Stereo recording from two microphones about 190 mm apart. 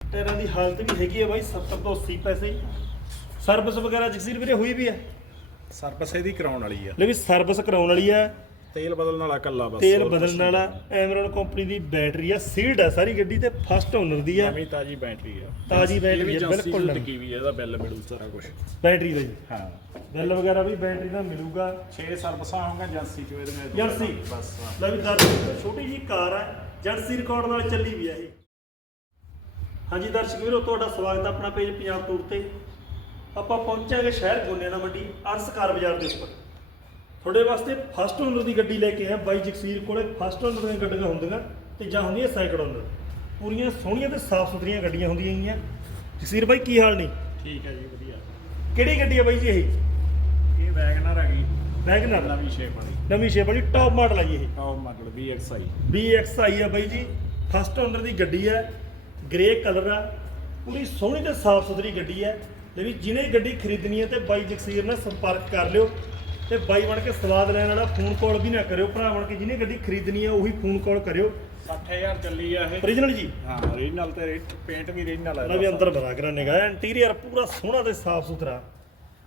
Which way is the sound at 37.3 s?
25° right (ahead or behind).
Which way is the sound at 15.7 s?
45° left (ahead or behind).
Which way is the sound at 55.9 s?
40° right (ahead or behind).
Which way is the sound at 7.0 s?
40° left (ahead or behind).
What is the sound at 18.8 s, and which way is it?
A man's voice, 35° left (ahead or behind).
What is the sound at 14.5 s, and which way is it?
A man's voice, 50° right (ahead or behind).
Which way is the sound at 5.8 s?
60° right (ahead or behind).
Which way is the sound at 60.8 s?
35° right (ahead or behind).